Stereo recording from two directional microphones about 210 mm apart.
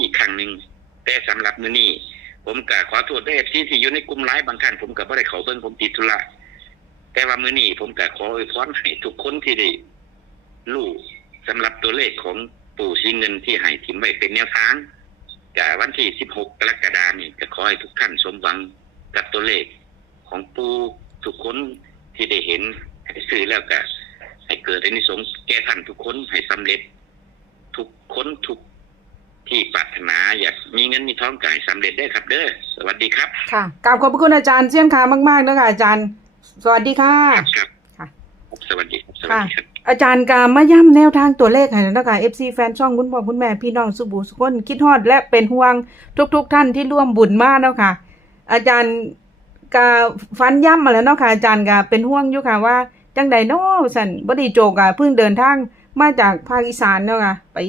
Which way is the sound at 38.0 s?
10° right (ahead or behind).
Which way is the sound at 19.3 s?
60° right (ahead or behind).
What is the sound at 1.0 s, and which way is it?
A man's voice, 60° right (ahead or behind).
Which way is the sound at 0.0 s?
60° right (ahead or behind).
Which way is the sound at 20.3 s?
60° right (ahead or behind).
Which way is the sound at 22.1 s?
60° right (ahead or behind).